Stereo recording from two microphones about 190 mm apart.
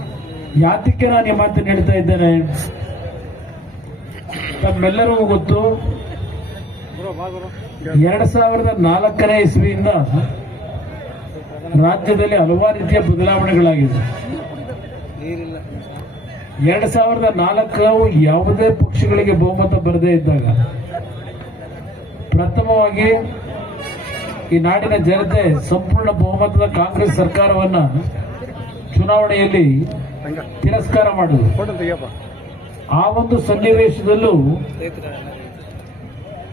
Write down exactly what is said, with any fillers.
ಯಾತಕ್ಕೆ ನಾನು ಈ ಮಾತನ್ನು ಹೇಳ್ತಾ ಇದ್ದೇನೆ, ತಮ್ಮೆಲ್ಲರಿಗೂ ಗೊತ್ತು, ಎರಡ್ ಸಾವಿರದ ನಾಲ್ಕನೇ ಇಸ್ವಿಯಿಂದ ರಾಜ್ಯದಲ್ಲಿ ಹಲವಾರು ರೀತಿಯ ಬದಲಾವಣೆಗಳಾಗಿದೆ. ಎರಡ್ ಸಾವಿರದ ನಾಲ್ಕು ಯಾವುದೇ ಪಕ್ಷಗಳಿಗೆ ಬಹುಮತ ಬರದೇ ಇದ್ದಾಗ ಪ್ರಥಮವಾಗಿ ಈ ನಾಡಿನ ಜನತೆ ಸಂಪೂರ್ಣ ಬಹುಮತದ ಕಾಂಗ್ರೆಸ್ ಸರ್ಕಾರವನ್ನ ಚುನಾವಣೆಯಲ್ಲಿ ತಿರಸ್ಕಾರ ಮಾಡಿದ್ರು. ಆ ಒಂದು ಸನ್ನಿವೇಶದಲ್ಲೂ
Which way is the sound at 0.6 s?
60° left (ahead or behind).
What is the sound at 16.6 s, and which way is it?
A man's voice, 60° left (ahead or behind).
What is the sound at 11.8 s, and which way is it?
A man's voice, 60° left (ahead or behind).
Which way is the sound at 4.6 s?
60° left (ahead or behind).